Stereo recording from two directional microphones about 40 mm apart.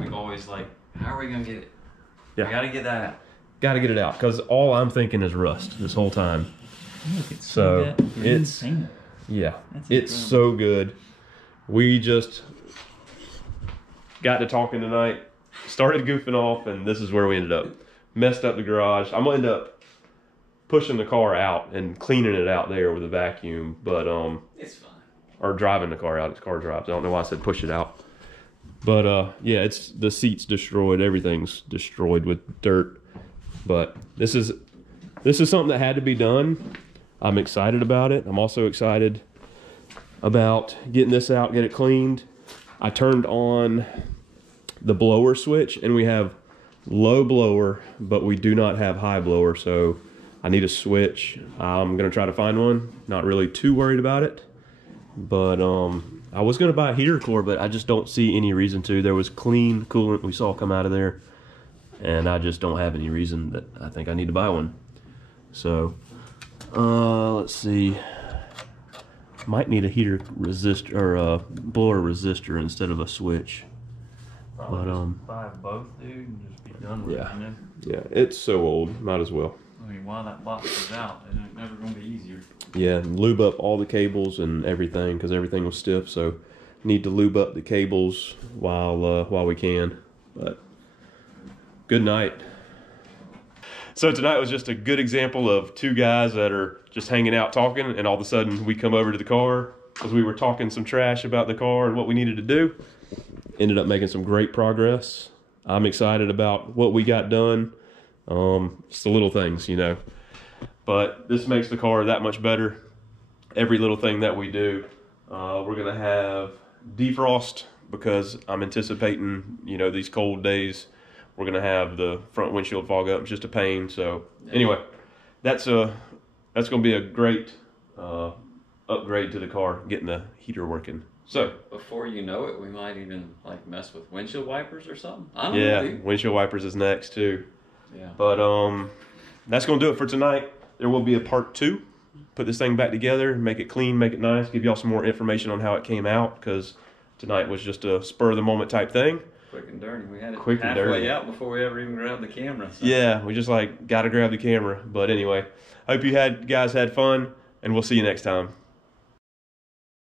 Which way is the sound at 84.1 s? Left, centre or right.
Left.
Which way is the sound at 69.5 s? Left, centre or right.
Left.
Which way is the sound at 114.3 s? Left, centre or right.
Centre.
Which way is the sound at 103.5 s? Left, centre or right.
Left.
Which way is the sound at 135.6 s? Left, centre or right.
Centre.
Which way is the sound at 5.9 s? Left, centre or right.
Left.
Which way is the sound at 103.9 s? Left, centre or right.
Left.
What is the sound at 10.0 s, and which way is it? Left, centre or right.
Speech, left.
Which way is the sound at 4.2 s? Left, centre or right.
Left.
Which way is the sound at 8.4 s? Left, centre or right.
Left.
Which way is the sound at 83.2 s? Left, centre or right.
Left.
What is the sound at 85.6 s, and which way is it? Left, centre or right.
Speech, left.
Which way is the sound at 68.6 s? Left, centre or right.
Centre.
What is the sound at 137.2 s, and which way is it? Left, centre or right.
Speech, centre.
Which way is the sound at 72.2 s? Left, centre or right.
Left.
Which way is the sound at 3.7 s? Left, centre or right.
Left.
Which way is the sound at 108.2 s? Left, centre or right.
Left.